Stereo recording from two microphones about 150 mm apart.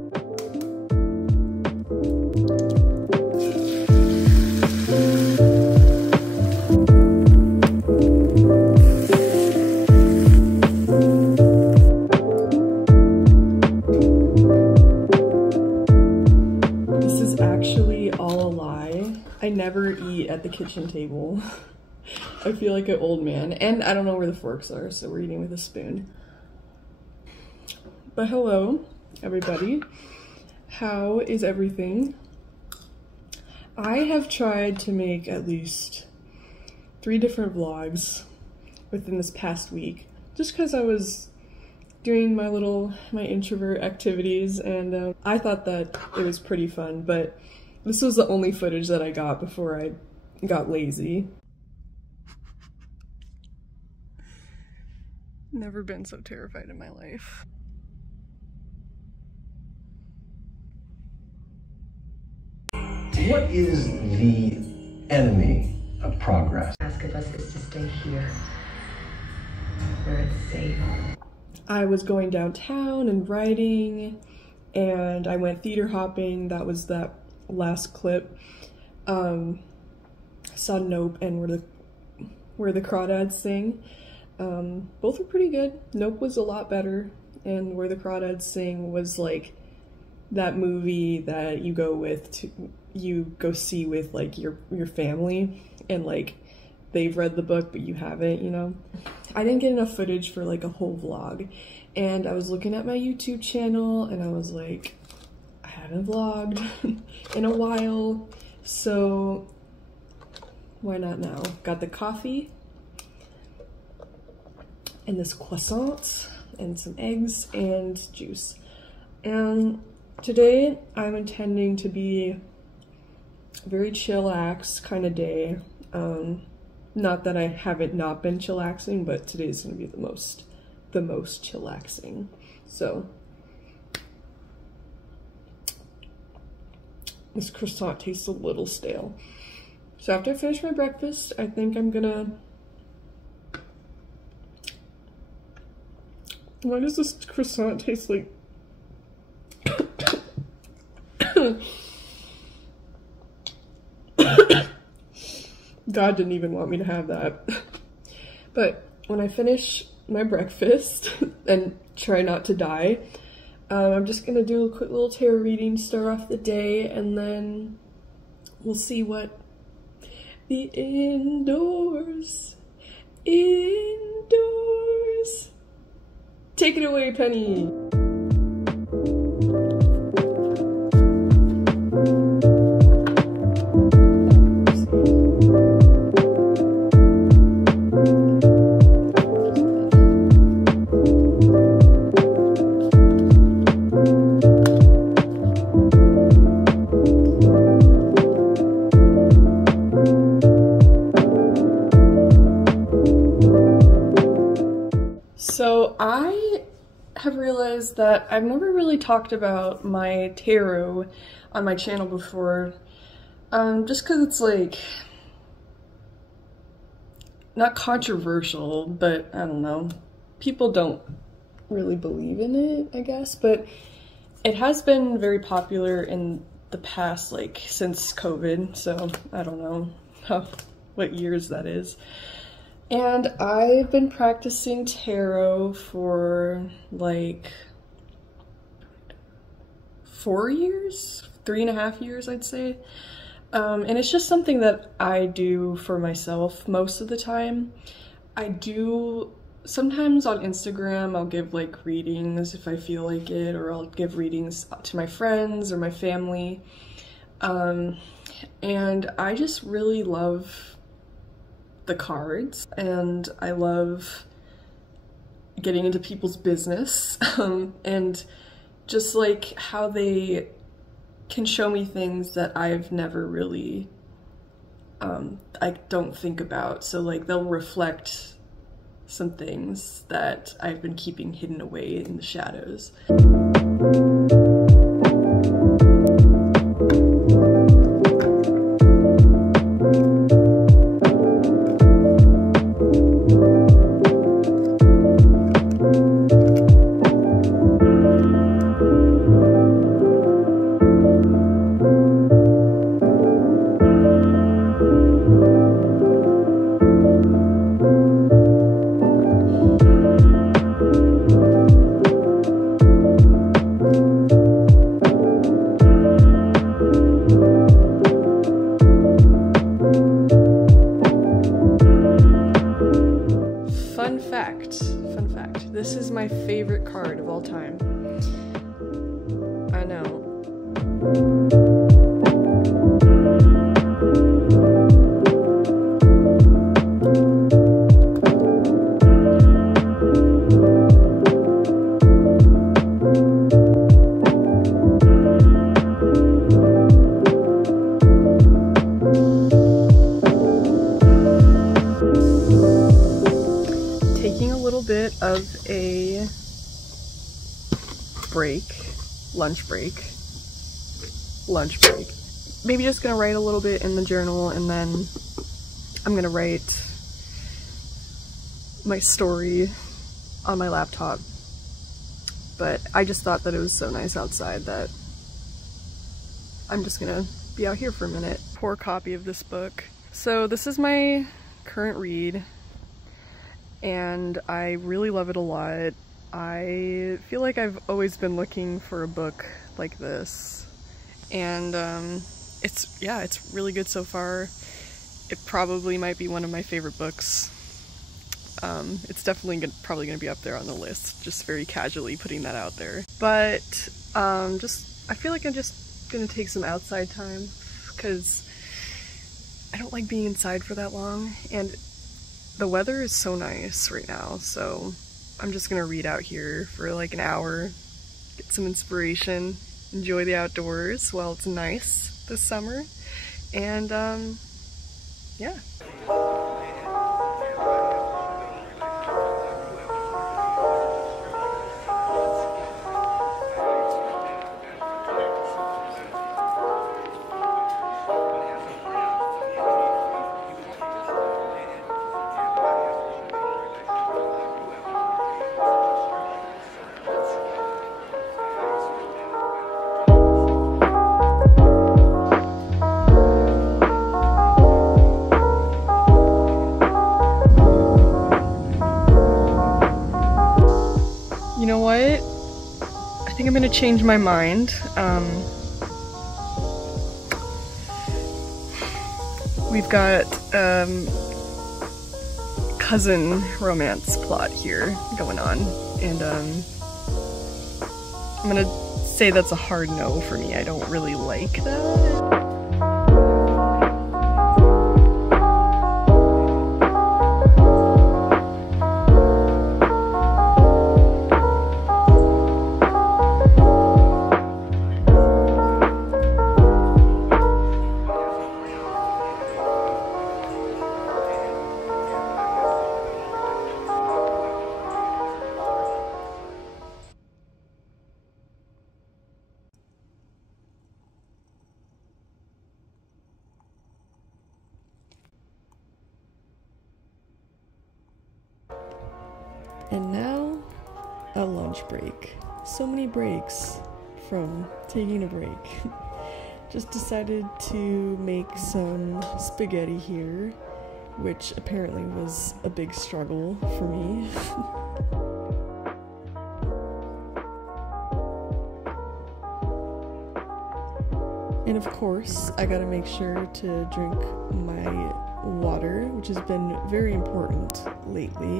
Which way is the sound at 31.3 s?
10° left (ahead or behind).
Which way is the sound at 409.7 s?
5° left (ahead or behind).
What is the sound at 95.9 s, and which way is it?
A woman's voice, 10° left (ahead or behind).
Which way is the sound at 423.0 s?
15° left (ahead or behind).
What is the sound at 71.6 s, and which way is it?
Speech, 10° left (ahead or behind).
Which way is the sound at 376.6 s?
20° left (ahead or behind).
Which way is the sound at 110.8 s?
15° left (ahead or behind).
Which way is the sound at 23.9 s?
10° left (ahead or behind).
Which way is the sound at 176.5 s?
10° left (ahead or behind).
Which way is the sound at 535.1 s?
Centre (ahead or behind).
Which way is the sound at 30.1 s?
5° left (ahead or behind).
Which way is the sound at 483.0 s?
Centre (ahead or behind).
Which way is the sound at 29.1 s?
10° left (ahead or behind).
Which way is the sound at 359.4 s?
20° left (ahead or behind).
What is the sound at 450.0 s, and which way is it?
Music, centre (ahead or behind).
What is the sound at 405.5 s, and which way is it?
Speech, 20° left (ahead or behind).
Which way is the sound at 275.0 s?
Centre (ahead or behind).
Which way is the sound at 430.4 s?
Centre (ahead or behind).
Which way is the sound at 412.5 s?
15° left (ahead or behind).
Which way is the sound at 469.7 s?
5° left (ahead or behind).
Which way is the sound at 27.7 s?
10° left (ahead or behind).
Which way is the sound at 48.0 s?
10° left (ahead or behind).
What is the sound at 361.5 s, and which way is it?
Speech, 20° left (ahead or behind).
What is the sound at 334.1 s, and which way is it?
Music, centre (ahead or behind).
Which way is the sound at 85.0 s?
5° left (ahead or behind).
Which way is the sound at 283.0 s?
Centre (ahead or behind).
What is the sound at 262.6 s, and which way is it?
Speech, centre (ahead or behind).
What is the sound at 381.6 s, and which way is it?
Speech, 15° left (ahead or behind).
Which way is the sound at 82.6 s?
10° left (ahead or behind).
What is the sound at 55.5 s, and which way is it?
A woman's voice, 15° left (ahead or behind).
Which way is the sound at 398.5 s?
5° left (ahead or behind).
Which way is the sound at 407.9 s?
5° left (ahead or behind).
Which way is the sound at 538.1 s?
Centre (ahead or behind).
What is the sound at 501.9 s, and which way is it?
Music, centre (ahead or behind).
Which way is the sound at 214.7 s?
5° left (ahead or behind).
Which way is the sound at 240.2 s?
Centre (ahead or behind).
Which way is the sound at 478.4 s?
5° left (ahead or behind).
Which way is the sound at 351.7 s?
Centre (ahead or behind).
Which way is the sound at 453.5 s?
Centre (ahead or behind).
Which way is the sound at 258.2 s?
Centre (ahead or behind).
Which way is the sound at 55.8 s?
5° left (ahead or behind).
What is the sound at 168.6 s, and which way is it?
A woman's voice, 15° left (ahead or behind).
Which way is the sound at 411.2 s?
20° left (ahead or behind).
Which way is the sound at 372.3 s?
15° left (ahead or behind).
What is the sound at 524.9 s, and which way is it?
Speech, 45° right (ahead or behind).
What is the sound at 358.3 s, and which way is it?
Speech, 5° left (ahead or behind).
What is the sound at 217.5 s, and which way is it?
Speech, centre (ahead or behind).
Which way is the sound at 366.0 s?
15° left (ahead or behind).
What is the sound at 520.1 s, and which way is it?
Music, 50° right (ahead or behind).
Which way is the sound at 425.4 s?
5° left (ahead or behind).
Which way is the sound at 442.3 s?
Centre (ahead or behind).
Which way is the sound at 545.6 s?
55° right (ahead or behind).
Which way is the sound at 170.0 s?
15° left (ahead or behind).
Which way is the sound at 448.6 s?
Centre (ahead or behind).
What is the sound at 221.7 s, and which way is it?
A woman's voice, 25° left (ahead or behind).